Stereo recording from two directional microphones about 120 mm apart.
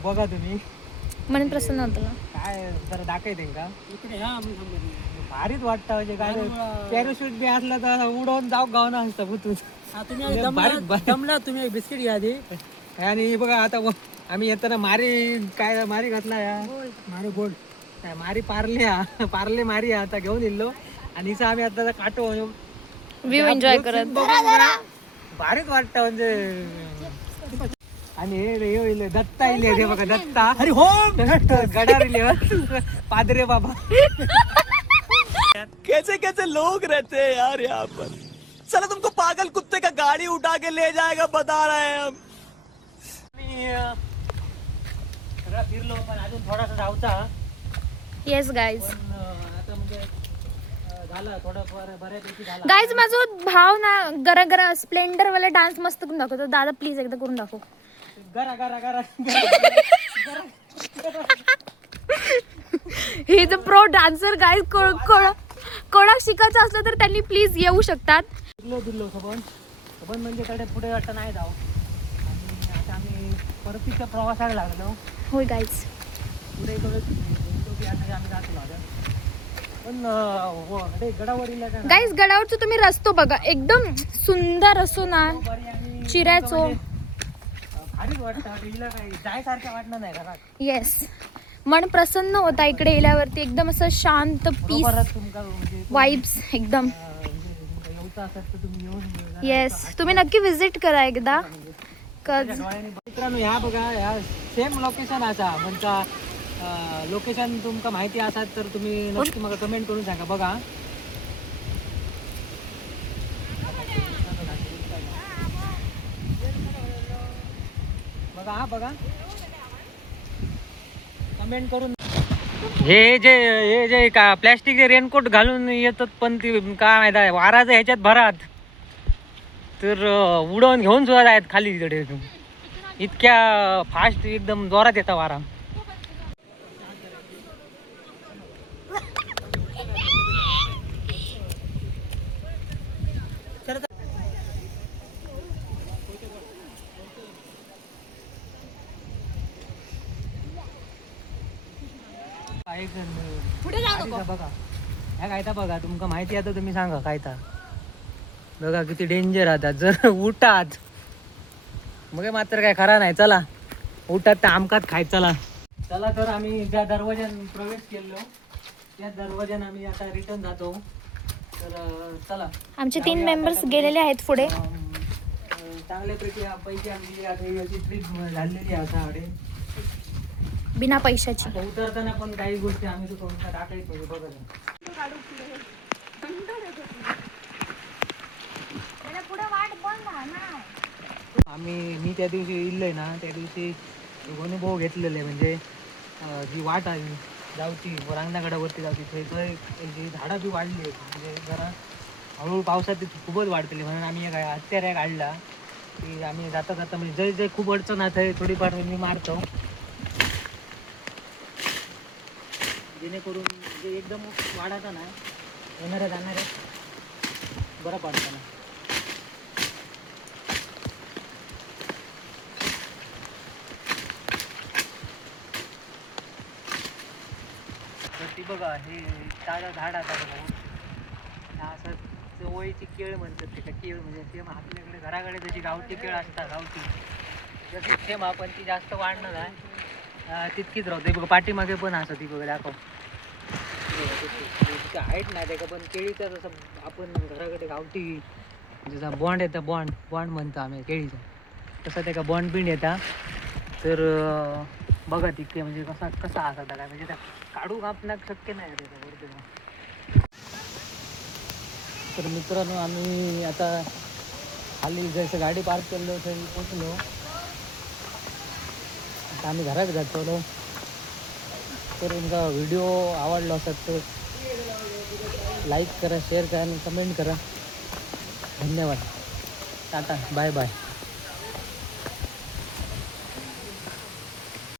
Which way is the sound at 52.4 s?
5° left (ahead or behind).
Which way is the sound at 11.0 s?
25° left (ahead or behind).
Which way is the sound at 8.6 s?
55° left (ahead or behind).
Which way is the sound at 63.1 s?
15° left (ahead or behind).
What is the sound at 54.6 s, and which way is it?
A woman's voice, 25° left (ahead or behind).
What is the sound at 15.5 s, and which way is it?
Speech, 20° left (ahead or behind).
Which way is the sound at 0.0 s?
20° left (ahead or behind).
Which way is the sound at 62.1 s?
10° left (ahead or behind).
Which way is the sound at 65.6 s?
15° left (ahead or behind).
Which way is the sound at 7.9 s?
45° left (ahead or behind).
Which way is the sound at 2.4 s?
25° left (ahead or behind).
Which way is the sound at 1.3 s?
5° left (ahead or behind).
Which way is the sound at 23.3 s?
10° right (ahead or behind).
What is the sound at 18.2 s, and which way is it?
Speech, 15° left (ahead or behind).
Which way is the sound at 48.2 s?
10° right (ahead or behind).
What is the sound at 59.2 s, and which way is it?
Speech, 5° left (ahead or behind).